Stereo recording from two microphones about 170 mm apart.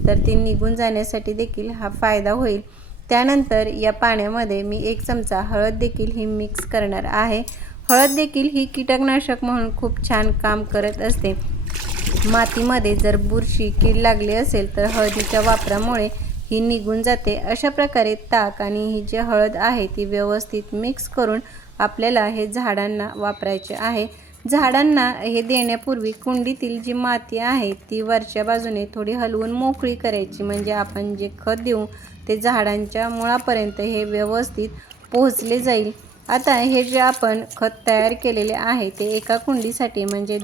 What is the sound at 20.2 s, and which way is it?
A woman's voice, 15° right (ahead or behind).